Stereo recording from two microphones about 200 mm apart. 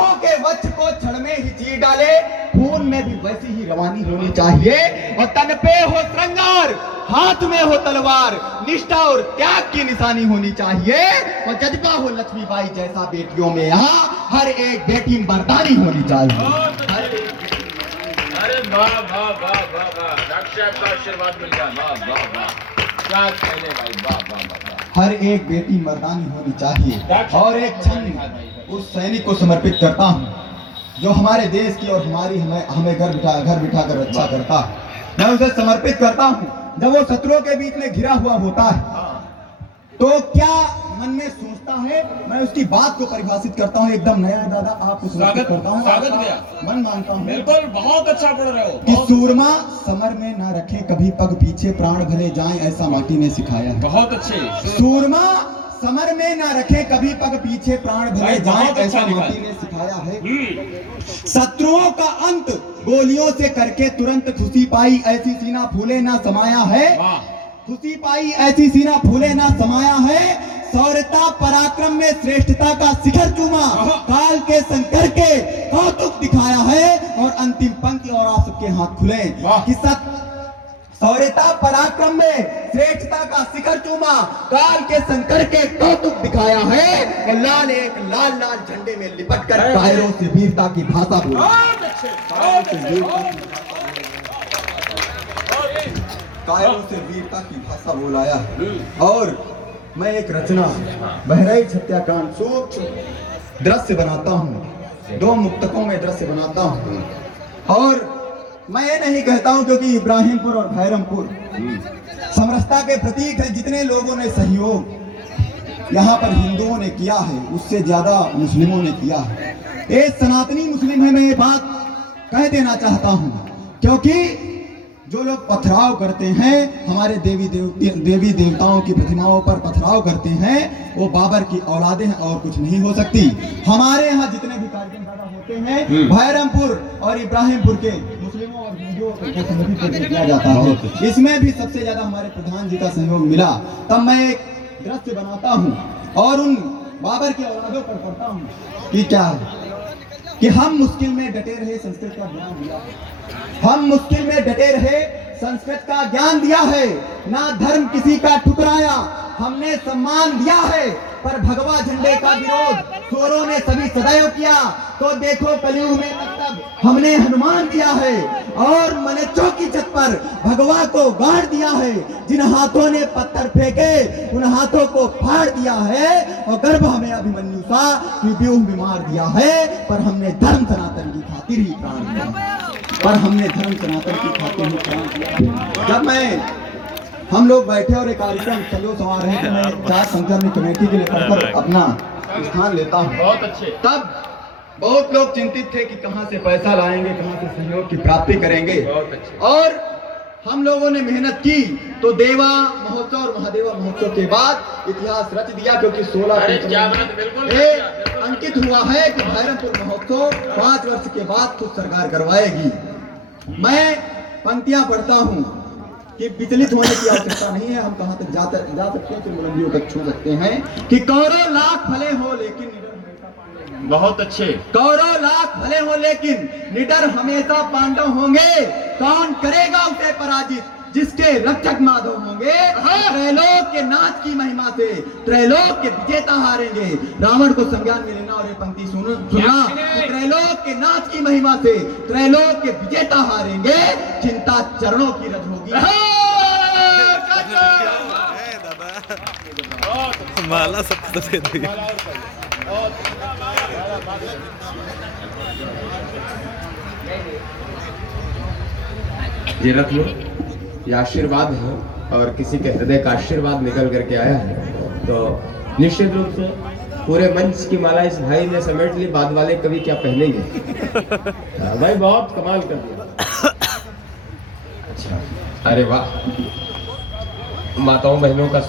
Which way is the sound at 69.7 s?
35° right (ahead or behind).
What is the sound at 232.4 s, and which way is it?
A man's voice, 50° right (ahead or behind).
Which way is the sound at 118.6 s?
40° right (ahead or behind).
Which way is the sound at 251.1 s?
10° left (ahead or behind).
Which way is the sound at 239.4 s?
50° right (ahead or behind).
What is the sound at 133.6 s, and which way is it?
A man's voice, 70° right (ahead or behind).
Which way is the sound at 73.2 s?
35° right (ahead or behind).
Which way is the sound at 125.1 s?
45° left (ahead or behind).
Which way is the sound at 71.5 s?
35° right (ahead or behind).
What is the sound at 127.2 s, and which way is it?
A man's voice, 45° left (ahead or behind).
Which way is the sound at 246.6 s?
50° right (ahead or behind).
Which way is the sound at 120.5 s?
45° left (ahead or behind).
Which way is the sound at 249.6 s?
45° right (ahead or behind).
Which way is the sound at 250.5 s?
5° left (ahead or behind).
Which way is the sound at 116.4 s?
40° right (ahead or behind).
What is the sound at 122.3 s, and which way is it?
A man's voice, 45° left (ahead or behind).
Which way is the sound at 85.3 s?
45° right (ahead or behind).